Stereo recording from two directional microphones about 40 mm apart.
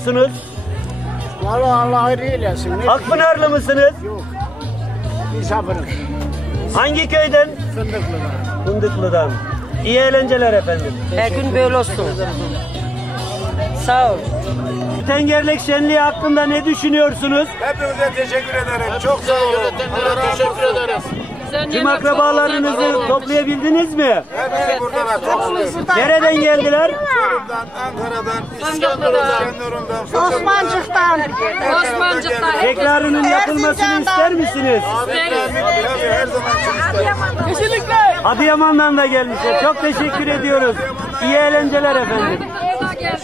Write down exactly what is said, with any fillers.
Mısınız? Vallahi Allah hayır eylesin. Akpınarlı mısınız? Yok. İsafırız. Hangi köyden? Fındıklı'dan. Fındıklı'dan. İyi eğlenceler efendim. Her gün böyle olsun. Sağ ol. Tengerlek Şenliği hakkında ne düşünüyorsunuz? Hepinize teşekkür ederim. Çok sağ olun. Teşekkür ederiz. Tüm akrabalarınızı toplayabildiniz mi? Hepsi buradan topluyoruz. Nereden geldiler? Çorum'dan, Ankara'dan, İskenderun'dan, Osmancık'tan. Osmancık'tan. Tekrarının yapılmasını ister misiniz? Her zaman çok isteriz. Kesinlikle. Adıyaman'dan da gelmişler. Çok teşekkür ediyoruz. İyi eğlenceler efendim.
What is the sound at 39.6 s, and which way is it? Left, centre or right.
Speech, left.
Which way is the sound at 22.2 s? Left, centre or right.
Left.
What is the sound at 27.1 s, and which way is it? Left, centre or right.
A man's voice, centre.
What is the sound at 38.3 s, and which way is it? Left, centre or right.
A man's voice, left.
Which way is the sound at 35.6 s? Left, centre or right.
Left.